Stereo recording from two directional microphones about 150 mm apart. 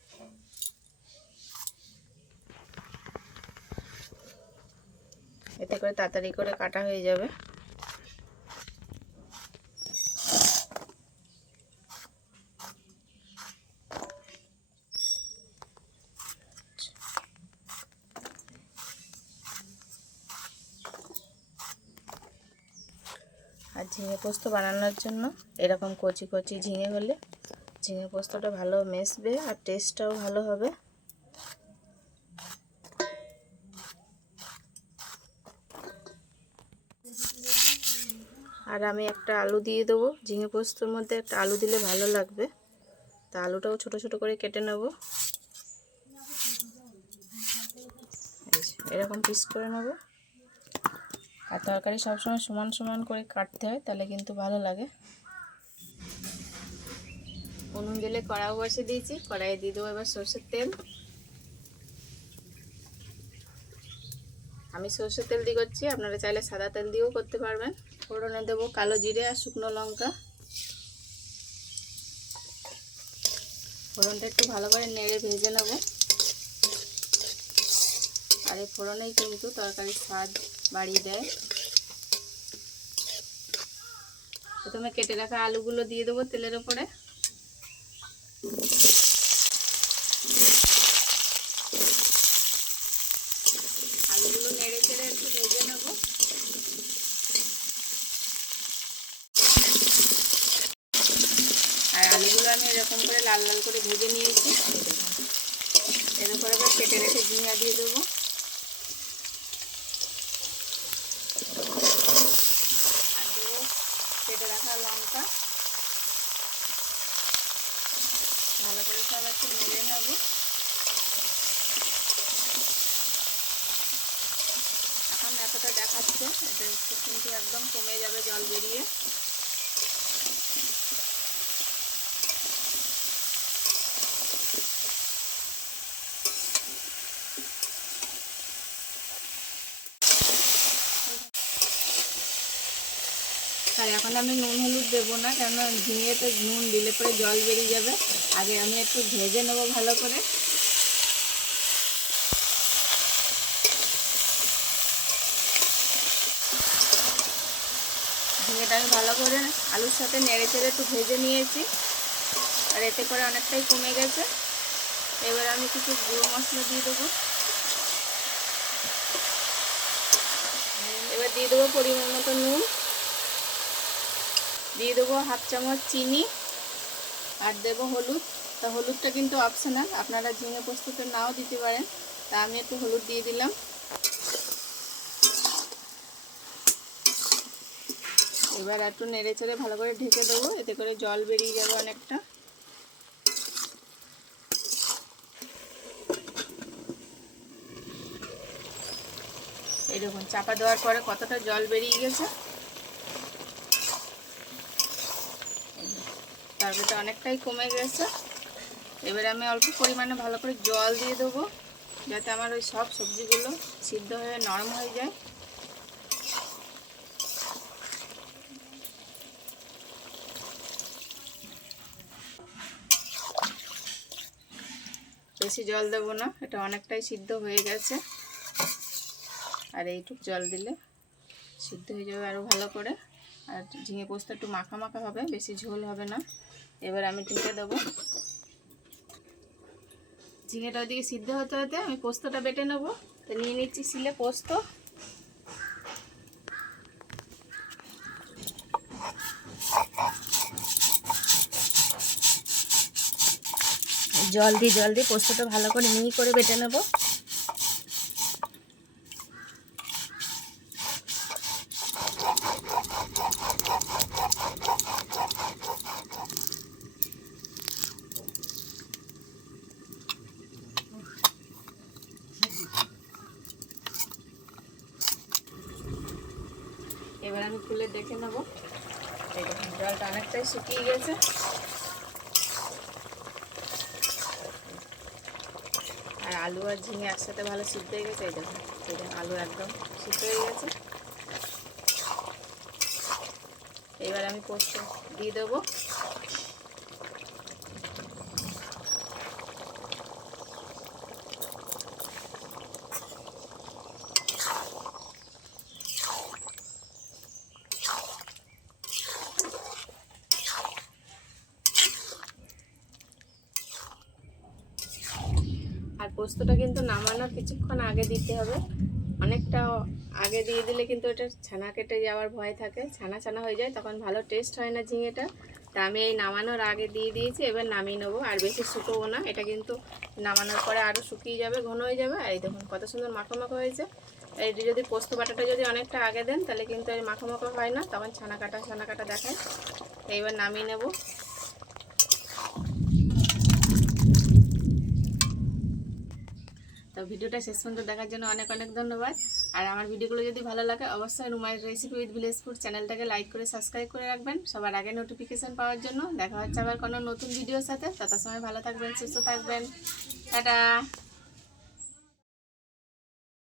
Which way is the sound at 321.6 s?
15° left (ahead or behind).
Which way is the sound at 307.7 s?
15° left (ahead or behind).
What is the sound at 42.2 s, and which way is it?
Speech, 15° left (ahead or behind).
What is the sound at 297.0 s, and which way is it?
Water, 35° left (ahead or behind).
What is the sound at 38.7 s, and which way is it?
Speech, 15° left (ahead or behind).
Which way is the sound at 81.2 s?
Centre (ahead or behind).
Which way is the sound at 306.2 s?
5° left (ahead or behind).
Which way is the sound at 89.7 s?
Centre (ahead or behind).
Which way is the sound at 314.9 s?
15° left (ahead or behind).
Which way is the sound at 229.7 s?
Centre (ahead or behind).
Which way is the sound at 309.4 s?
15° left (ahead or behind).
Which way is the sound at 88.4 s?
10° left (ahead or behind).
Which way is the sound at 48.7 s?
10° left (ahead or behind).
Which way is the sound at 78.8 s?
30° right (ahead or behind).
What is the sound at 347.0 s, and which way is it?
A woman's voice, 35° left (ahead or behind).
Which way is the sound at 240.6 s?
10° left (ahead or behind).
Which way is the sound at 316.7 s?
15° left (ahead or behind).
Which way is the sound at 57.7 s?
5° right (ahead or behind).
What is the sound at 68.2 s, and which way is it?
Speech, 20° right (ahead or behind).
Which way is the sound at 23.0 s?
Centre (ahead or behind).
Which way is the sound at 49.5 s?
20° left (ahead or behind).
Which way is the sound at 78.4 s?
30° right (ahead or behind).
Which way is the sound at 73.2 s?
Centre (ahead or behind).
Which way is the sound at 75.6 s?
Centre (ahead or behind).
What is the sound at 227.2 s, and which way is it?
Speech, 5° right (ahead or behind).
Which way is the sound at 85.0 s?
5° left (ahead or behind).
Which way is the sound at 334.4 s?
10° right (ahead or behind).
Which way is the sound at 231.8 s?
Centre (ahead or behind).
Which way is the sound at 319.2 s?
15° left (ahead or behind).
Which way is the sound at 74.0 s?
40° right (ahead or behind).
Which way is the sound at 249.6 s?
10° left (ahead or behind).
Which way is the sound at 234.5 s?
10° left (ahead or behind).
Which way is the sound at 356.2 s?
30° left (ahead or behind).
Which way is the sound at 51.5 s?
45° left (ahead or behind).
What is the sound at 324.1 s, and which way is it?
Speech, 15° left (ahead or behind).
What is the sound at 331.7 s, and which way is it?
Speech, 10° right (ahead or behind).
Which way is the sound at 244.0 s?
5° left (ahead or behind).